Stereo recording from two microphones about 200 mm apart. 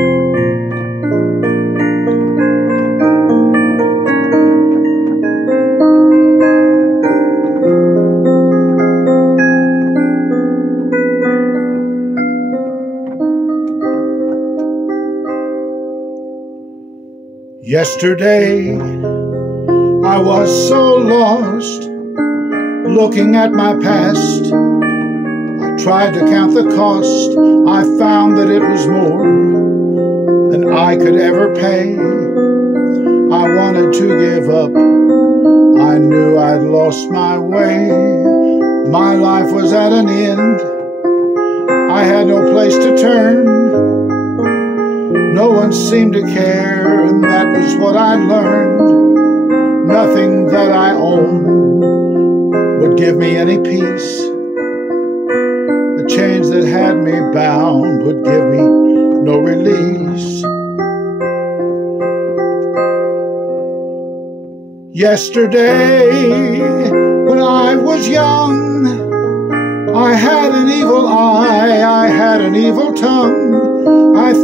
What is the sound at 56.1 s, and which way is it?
Music, 10° left (ahead or behind).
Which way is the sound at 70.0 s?
10° left (ahead or behind).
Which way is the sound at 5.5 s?
10° right (ahead or behind).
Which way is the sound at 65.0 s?
10° left (ahead or behind).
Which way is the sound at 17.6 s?
5° left (ahead or behind).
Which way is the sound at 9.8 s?
10° right (ahead or behind).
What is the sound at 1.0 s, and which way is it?
Music, 15° right (ahead or behind).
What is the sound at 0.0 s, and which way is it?
Music, 55° right (ahead or behind).